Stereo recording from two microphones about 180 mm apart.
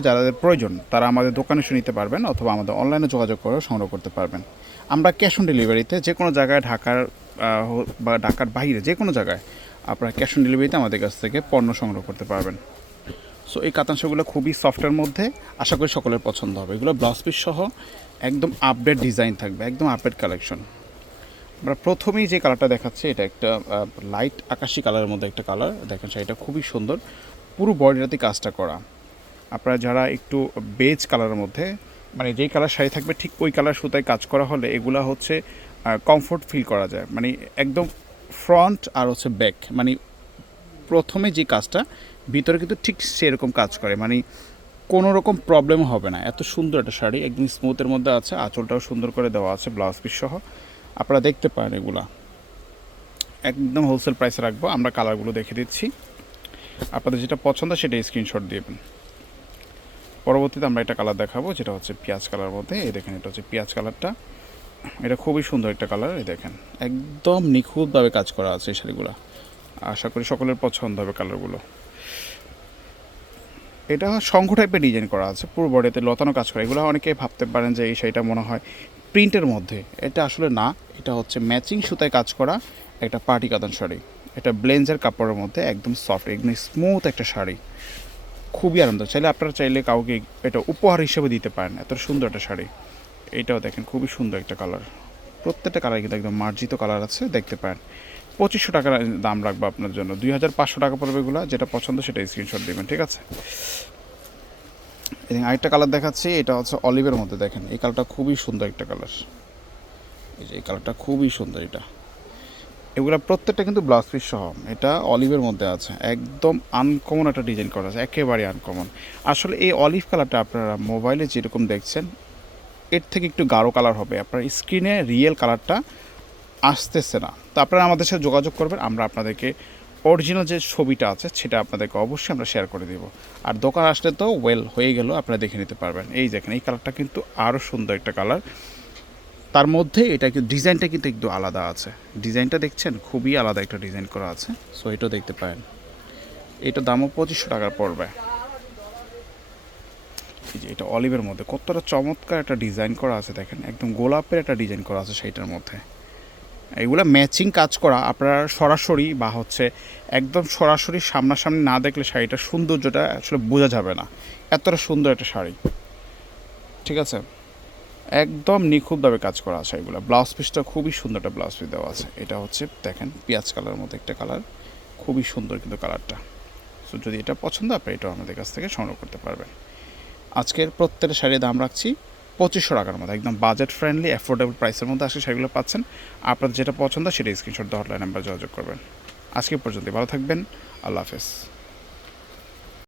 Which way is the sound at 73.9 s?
15° right (ahead or behind).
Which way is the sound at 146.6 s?
25° right (ahead or behind).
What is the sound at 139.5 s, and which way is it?
Speech, 25° right (ahead or behind).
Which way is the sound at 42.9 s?
20° right (ahead or behind).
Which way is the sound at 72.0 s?
5° right (ahead or behind).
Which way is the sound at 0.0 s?
20° right (ahead or behind).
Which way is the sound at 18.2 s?
20° right (ahead or behind).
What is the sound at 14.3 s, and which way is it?
Speech, 15° right (ahead or behind).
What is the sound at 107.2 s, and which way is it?
Speech, 20° right (ahead or behind).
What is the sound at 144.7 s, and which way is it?
Speech, 30° right (ahead or behind).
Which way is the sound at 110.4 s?
25° right (ahead or behind).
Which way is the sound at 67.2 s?
35° right (ahead or behind).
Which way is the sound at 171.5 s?
15° right (ahead or behind).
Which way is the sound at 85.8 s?
15° right (ahead or behind).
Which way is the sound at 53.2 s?
20° right (ahead or behind).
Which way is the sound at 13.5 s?
30° right (ahead or behind).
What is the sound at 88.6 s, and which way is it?
Speech, 20° right (ahead or behind).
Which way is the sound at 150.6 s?
10° right (ahead or behind).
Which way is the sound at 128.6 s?
10° right (ahead or behind).